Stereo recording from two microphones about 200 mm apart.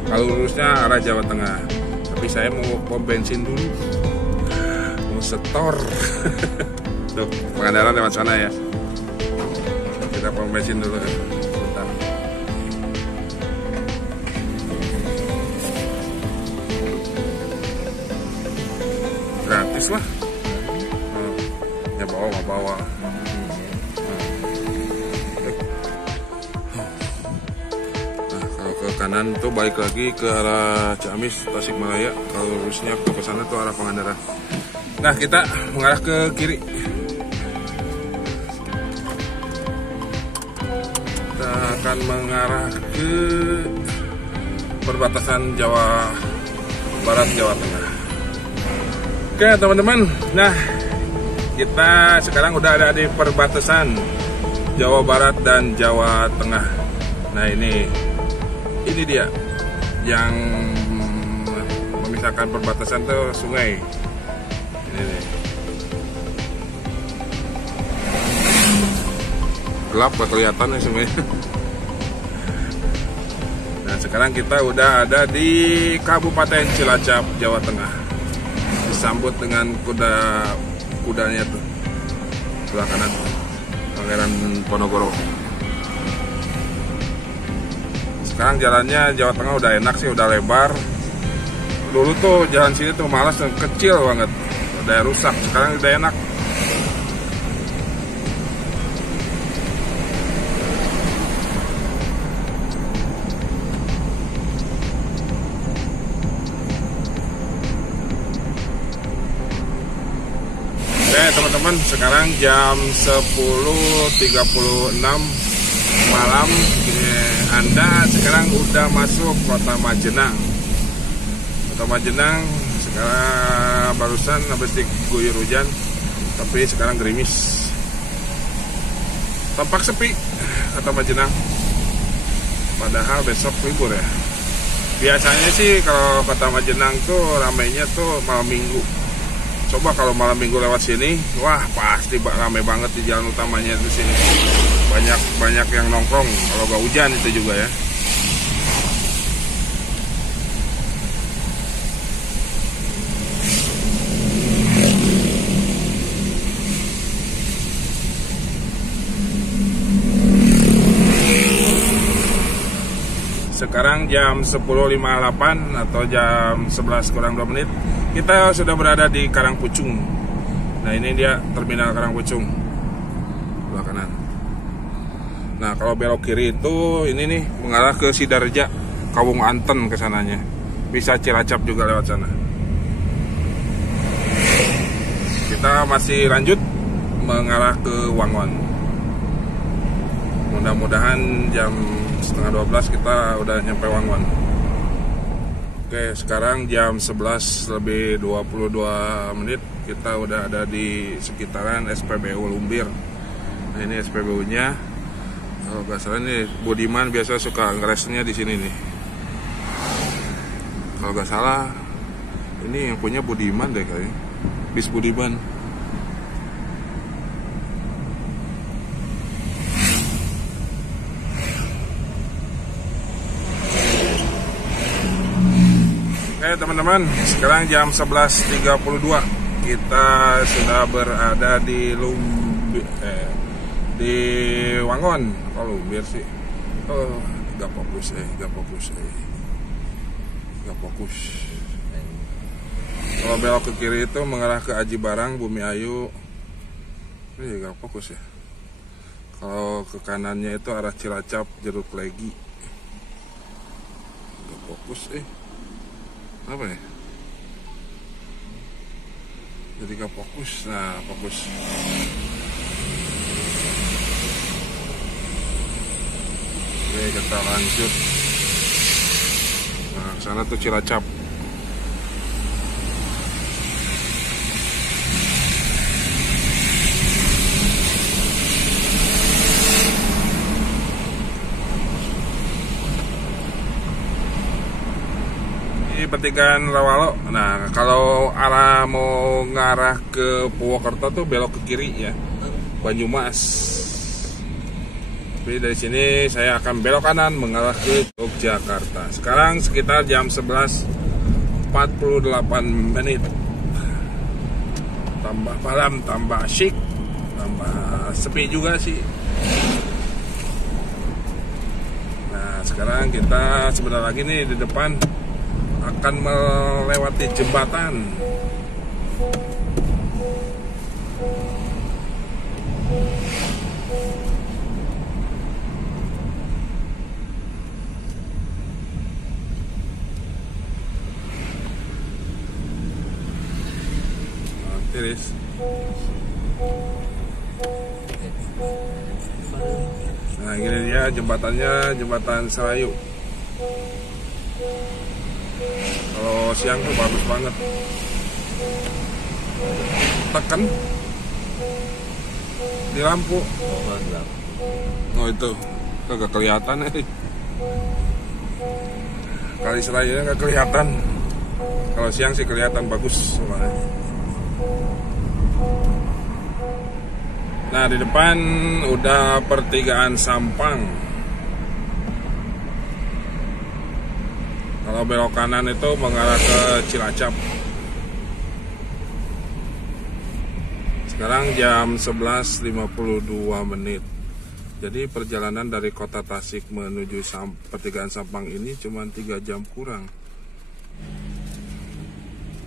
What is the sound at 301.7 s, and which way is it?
Speech, 10° left (ahead or behind).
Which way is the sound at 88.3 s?
5° left (ahead or behind).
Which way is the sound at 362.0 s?
10° left (ahead or behind).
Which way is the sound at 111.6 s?
5° left (ahead or behind).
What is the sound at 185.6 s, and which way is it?
Speech, 5° left (ahead or behind).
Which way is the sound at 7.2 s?
20° left (ahead or behind).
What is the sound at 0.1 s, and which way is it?
Speech, centre (ahead or behind).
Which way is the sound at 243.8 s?
5° left (ahead or behind).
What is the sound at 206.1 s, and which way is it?
Speech, centre (ahead or behind).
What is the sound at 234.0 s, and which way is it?
Speech, centre (ahead or behind).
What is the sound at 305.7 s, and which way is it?
Speech, 10° left (ahead or behind).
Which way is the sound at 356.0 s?
30° left (ahead or behind).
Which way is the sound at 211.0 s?
15° left (ahead or behind).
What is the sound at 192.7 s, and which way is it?
Speech, 5° left (ahead or behind).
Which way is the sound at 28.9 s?
Centre (ahead or behind).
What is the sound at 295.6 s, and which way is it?
Speech, 5° left (ahead or behind).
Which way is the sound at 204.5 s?
5° left (ahead or behind).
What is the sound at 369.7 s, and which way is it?
Speech, 5° left (ahead or behind).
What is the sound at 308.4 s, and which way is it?
Speech, 10° left (ahead or behind).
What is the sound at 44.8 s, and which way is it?
Speech, 5° left (ahead or behind).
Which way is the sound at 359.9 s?
10° left (ahead or behind).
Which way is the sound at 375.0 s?
5° left (ahead or behind).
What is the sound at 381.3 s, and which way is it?
Speech, 10° left (ahead or behind).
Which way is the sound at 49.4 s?
5° left (ahead or behind).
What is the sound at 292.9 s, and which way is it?
Speech, 5° left (ahead or behind).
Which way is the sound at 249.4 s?
Centre (ahead or behind).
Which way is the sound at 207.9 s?
10° left (ahead or behind).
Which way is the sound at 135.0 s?
10° left (ahead or behind).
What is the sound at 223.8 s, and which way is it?
Vehicle, 45° left (ahead or behind).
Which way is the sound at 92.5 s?
10° left (ahead or behind).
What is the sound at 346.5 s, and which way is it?
Speech, 5° left (ahead or behind).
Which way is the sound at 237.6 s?
Centre (ahead or behind).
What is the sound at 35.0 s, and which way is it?
Speech, 5° left (ahead or behind).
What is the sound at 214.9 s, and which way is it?
Speech, 35° left (ahead or behind).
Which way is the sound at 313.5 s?
10° left (ahead or behind).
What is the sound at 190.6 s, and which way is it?
Speech, 5° left (ahead or behind).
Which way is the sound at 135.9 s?
5° right (ahead or behind).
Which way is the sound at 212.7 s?
15° left (ahead or behind).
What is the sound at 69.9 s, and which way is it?
Speech, 20° left (ahead or behind).